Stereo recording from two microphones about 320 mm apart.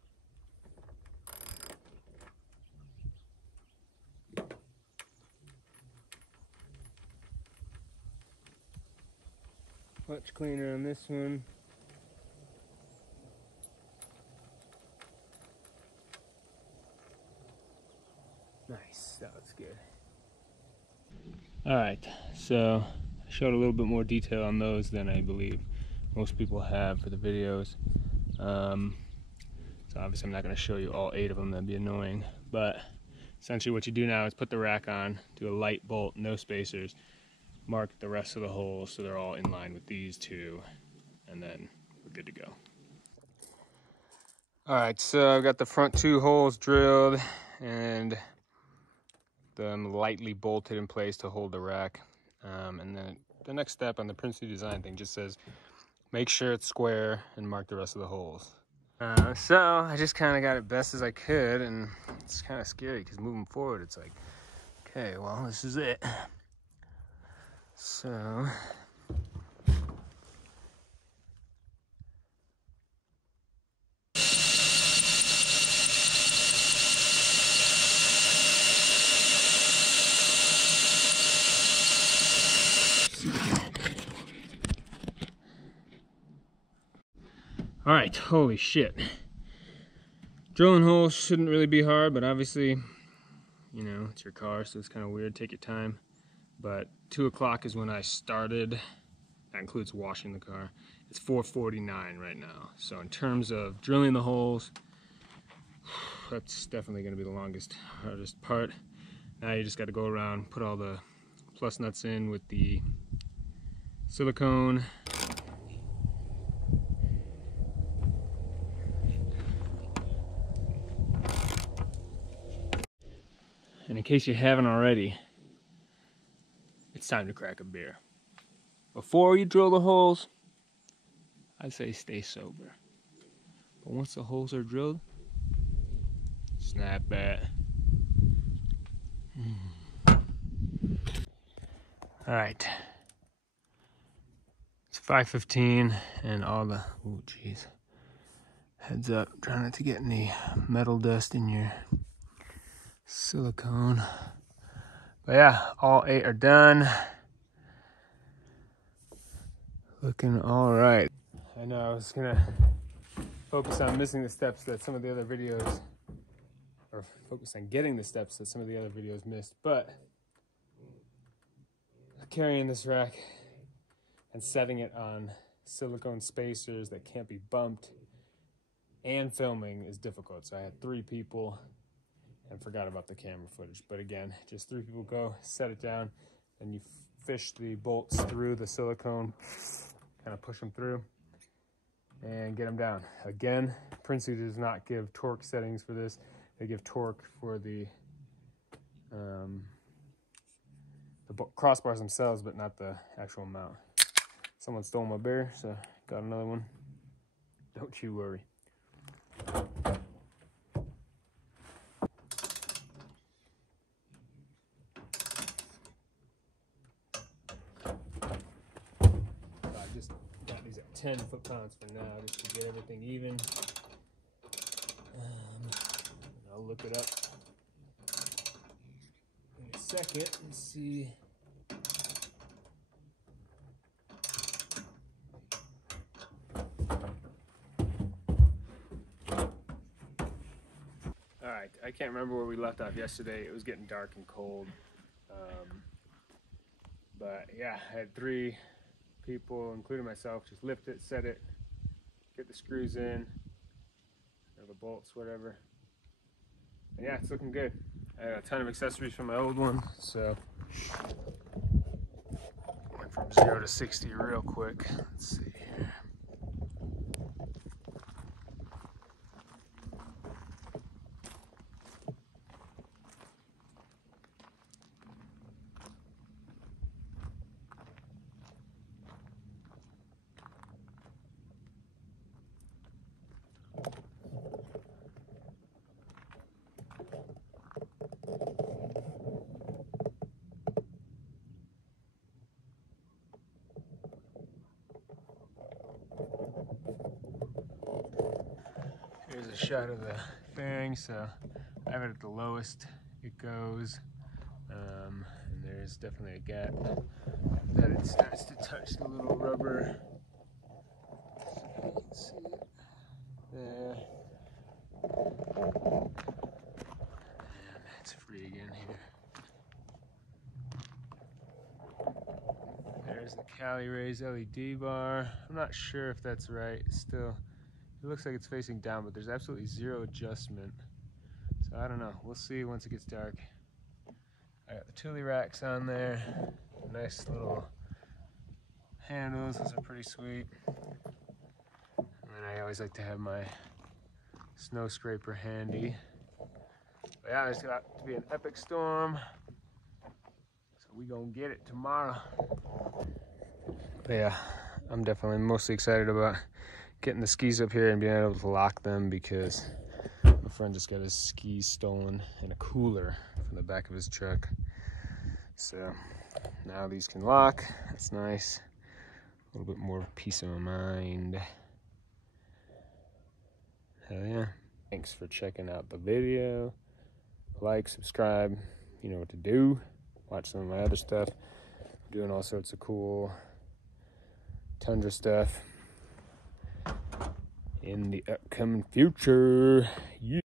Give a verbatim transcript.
Much cleaner on this one. Nice, that looks good. Alright, so I showed a little bit more detail on those than I believe most people have for the videos. Um, so obviously I'm not going to show you all eight of them, that'd be annoying. But essentially what you do now is put the rack on, do a light bolt, no spacers, mark the rest of the holes so they're all in line with these two, and then we're good to go. Alright, so I've got the front two holes drilled and them lightly bolted in place to hold the rack. Um, and then the next step on the Princely Design thing just says make sure it's square and mark the rest of the holes. Uh, so I just kind of got it best as I could, and it's kind of scary because moving forward it's like, okay, well, this is it. So all right, holy shit. Drilling holes shouldn't really be hard, but obviously, you know, it's your car, so it's kind of weird. Take your time. But two o'clock is when I started. That includes washing the car. It's four forty-nine right now. So in terms of drilling the holes, that's definitely going to be the longest, hardest part. Now you just got to go around, put all the plus nuts in with the silicone. And in case you haven't already, it's time to crack a beer. Before you drill the holes, I'd say stay sober. But once the holes are drilled, snap that. Mm. All right. It's five fifteen and all the, oh geez. Heads up, try not to get any metal dust in your silicone. But yeah, all eight are done. Looking all right. I know I was gonna focus on missing the steps that some of the other videos, or focus on getting the steps that some of the other videos missed, but carrying this rack and setting it on silicone spacers that can't be bumped and filming is difficult. So I had three people and forgot about the camera footage. But again, just three people go, set it down, and you fish the bolts through the silicone, kind of push them through, and get them down. Again, Princely does not give torque settings for this. They give torque for the, um, the crossbars themselves, but not the actual amount. Someone stole my beer, so got another one. Don't you worry. I just got these at ten foot-pounds for now, just to get everything even. Um, I'll look it up in a second and see. Alright, I can't remember where we left off yesterday. It was getting dark and cold. Um, but yeah, I had three people, including myself, just lift it, set it, get the screws in, or the bolts, whatever. And yeah, it's looking good. I had a ton of accessories from my old one, so went from zero to sixty real quick. Let's see here. Here's a shot of the fairing, so I have it at the lowest it goes, um, and there's definitely a gap that it starts to touch the little rubber. You can see it there, and it's free again here. There's the Cali Rays L E D bar. I'm not sure if that's right. It's still, it looks like it's facing down, but there's absolutely zero adjustment. So I don't know. We'll see once it gets dark. I got the Thule racks on there. Nice little handles. Those are pretty sweet. And then I always like to have my snow scraper handy. But yeah, it's got to be an epic storm. So we gonna get it tomorrow. But yeah, I'm definitely mostly excited about getting the skis up here and being able to lock them, because my friend just got his skis stolen and a cooler from the back of his truck. So now these can lock. That's nice. A little bit more peace of mind. Hell yeah. Thanks for checking out the video. Like, subscribe, you know what to do. Watch some of my other stuff. I'm doing all sorts of cool Tundra stuff in the upcoming future. Yeah.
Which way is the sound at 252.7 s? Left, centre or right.
Centre.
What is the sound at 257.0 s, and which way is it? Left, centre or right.
Speech, centre.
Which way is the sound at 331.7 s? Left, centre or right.
Centre.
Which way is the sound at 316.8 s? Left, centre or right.
Centre.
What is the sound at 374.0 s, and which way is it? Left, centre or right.
Speech, centre.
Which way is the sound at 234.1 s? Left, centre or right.
Centre.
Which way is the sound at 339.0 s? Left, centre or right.
Centre.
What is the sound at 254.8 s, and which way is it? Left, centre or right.
Speech, centre.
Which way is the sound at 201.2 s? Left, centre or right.
Centre.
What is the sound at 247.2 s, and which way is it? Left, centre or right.
Speech, centre.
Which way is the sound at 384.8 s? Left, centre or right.
Centre.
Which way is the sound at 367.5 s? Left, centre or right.
Centre.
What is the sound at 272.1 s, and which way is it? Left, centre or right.
Boat, left.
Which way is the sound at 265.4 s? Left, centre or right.
Centre.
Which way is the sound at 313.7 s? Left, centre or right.
Centre.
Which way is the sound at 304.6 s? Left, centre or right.
Centre.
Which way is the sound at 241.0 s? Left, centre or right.
Centre.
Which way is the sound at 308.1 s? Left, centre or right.
Centre.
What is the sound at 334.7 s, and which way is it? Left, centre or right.
Speech, centre.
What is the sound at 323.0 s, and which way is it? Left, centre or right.
Speech, centre.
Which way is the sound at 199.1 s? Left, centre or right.
Centre.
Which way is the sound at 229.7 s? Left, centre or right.
Centre.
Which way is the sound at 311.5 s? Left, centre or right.
Left.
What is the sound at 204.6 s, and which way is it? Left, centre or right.
Speech, centre.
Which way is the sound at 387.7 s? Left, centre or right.
Centre.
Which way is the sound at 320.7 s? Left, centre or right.
Centre.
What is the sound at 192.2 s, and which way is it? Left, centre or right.
Speech, centre.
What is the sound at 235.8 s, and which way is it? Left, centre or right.
Mechanisms, centre.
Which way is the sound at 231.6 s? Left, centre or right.
Centre.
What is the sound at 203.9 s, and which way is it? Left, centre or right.
Cap gun, centre.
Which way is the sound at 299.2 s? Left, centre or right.
Centre.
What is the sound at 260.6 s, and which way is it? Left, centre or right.
Walk, left.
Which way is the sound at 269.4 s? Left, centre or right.
Centre.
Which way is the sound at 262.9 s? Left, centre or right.
Centre.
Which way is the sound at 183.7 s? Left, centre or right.
Centre.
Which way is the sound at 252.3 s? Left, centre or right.
Centre.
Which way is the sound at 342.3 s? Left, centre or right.
Centre.